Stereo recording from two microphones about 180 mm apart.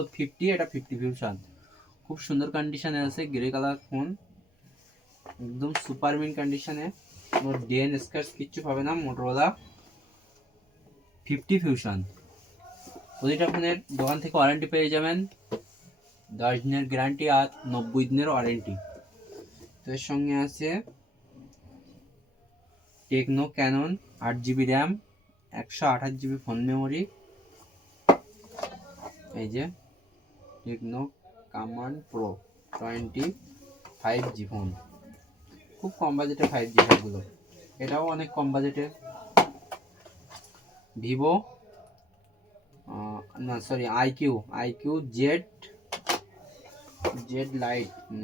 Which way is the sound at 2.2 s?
5° right (ahead or behind).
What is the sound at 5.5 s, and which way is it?
Speech, 10° right (ahead or behind).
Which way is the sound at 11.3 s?
20° right (ahead or behind).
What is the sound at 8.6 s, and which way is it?
Speech, 10° right (ahead or behind).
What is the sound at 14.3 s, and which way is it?
Speech, 15° right (ahead or behind).